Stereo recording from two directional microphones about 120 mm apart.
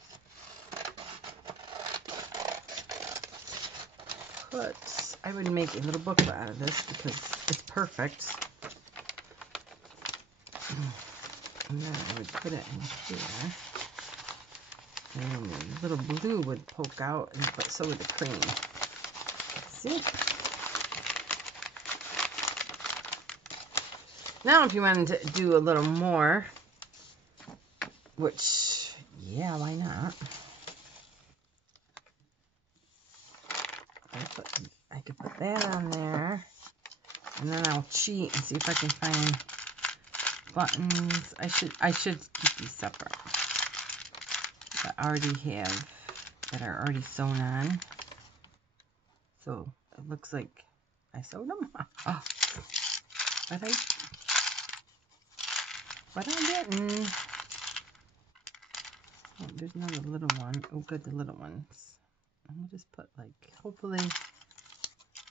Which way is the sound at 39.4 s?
10° left (ahead or behind).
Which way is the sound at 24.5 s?
20° right (ahead or behind).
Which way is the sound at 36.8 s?
20° left (ahead or behind).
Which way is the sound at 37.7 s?
20° right (ahead or behind).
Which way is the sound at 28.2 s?
35° right (ahead or behind).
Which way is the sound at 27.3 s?
10° left (ahead or behind).